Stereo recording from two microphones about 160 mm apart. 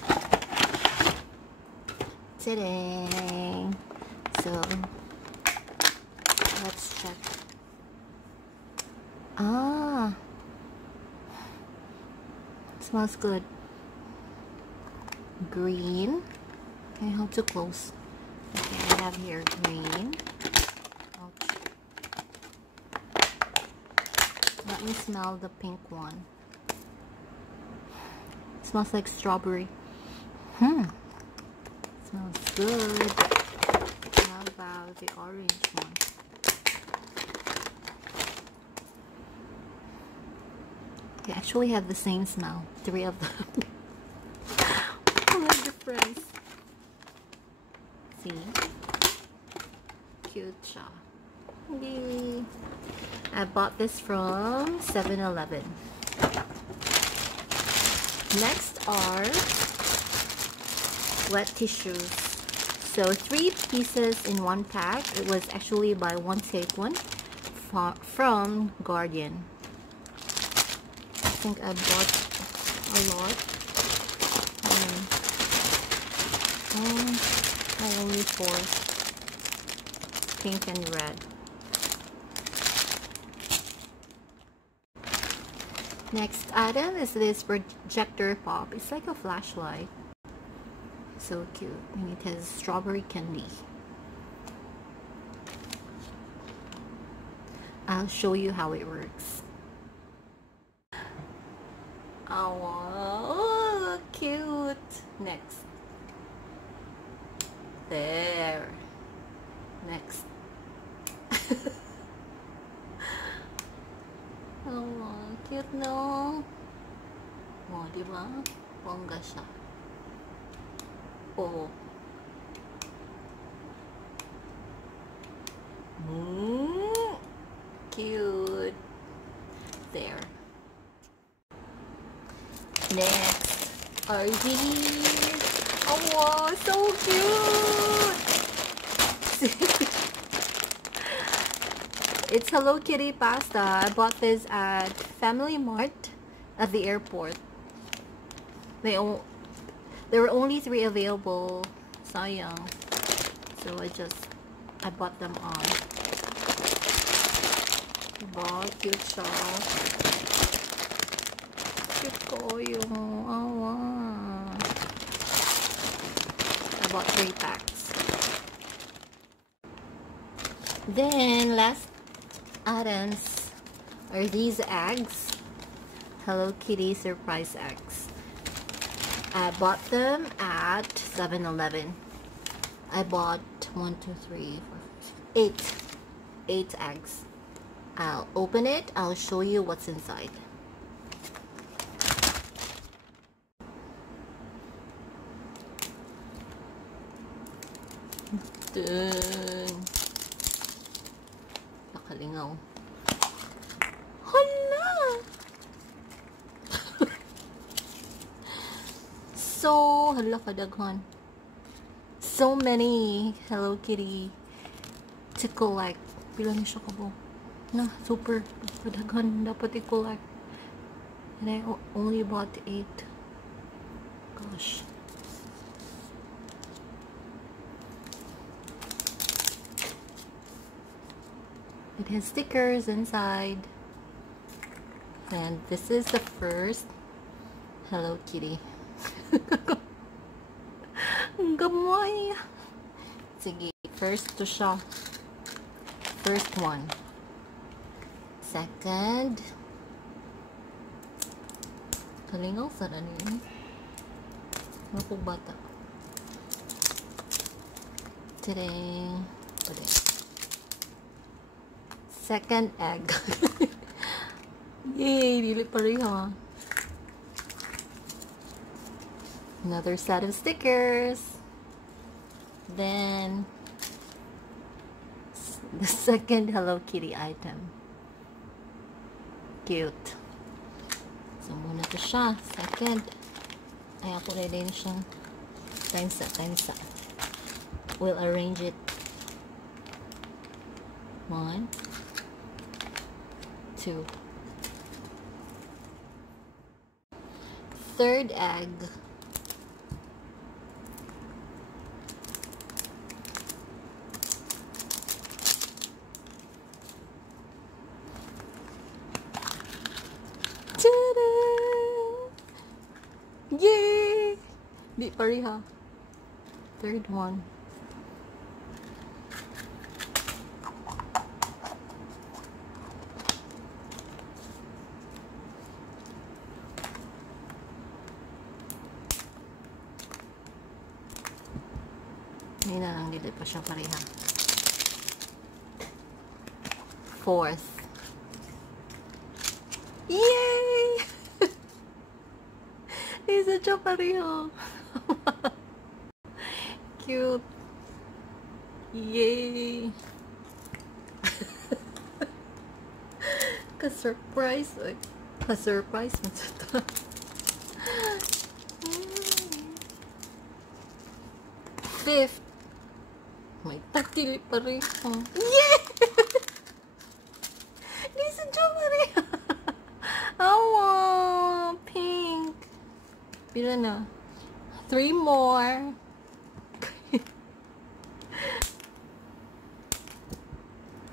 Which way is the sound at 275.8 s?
15° left (ahead or behind).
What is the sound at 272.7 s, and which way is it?
Speech, 30° left (ahead or behind).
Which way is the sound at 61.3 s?
15° left (ahead or behind).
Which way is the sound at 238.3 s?
20° left (ahead or behind).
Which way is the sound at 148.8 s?
15° left (ahead or behind).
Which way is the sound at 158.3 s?
10° left (ahead or behind).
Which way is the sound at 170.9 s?
35° left (ahead or behind).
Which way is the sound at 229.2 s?
25° left (ahead or behind).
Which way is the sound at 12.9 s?
15° left (ahead or behind).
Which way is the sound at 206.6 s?
25° left (ahead or behind).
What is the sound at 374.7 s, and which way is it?
A woman's voice, 25° left (ahead or behind).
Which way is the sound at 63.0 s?
10° left (ahead or behind).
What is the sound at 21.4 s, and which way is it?
Computer keyboard, 25° left (ahead or behind).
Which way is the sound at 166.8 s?
15° left (ahead or behind).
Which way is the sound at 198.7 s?
25° left (ahead or behind).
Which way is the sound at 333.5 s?
15° left (ahead or behind).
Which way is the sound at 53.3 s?
15° left (ahead or behind).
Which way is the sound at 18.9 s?
10° left (ahead or behind).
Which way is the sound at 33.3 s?
15° left (ahead or behind).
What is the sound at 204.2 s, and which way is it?
Wail, 25° left (ahead or behind).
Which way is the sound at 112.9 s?
25° left (ahead or behind).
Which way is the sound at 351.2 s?
20° left (ahead or behind).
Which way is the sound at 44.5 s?
15° left (ahead or behind).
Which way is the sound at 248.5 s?
20° left (ahead or behind).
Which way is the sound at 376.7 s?
20° left (ahead or behind).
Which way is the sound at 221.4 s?
15° left (ahead or behind).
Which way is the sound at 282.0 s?
35° left (ahead or behind).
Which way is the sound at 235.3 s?
25° left (ahead or behind).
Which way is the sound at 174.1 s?
20° left (ahead or behind).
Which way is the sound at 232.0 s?
15° left (ahead or behind).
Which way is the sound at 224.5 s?
15° left (ahead or behind).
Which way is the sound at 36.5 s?
15° left (ahead or behind).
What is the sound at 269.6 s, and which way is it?
A woman's voice, 25° left (ahead or behind).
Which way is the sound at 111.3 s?
20° left (ahead or behind).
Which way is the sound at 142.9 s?
15° left (ahead or behind).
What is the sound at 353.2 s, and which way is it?
Gasp, 15° left (ahead or behind).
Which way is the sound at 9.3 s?
15° left (ahead or behind).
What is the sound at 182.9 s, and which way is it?
Speech, 20° left (ahead or behind).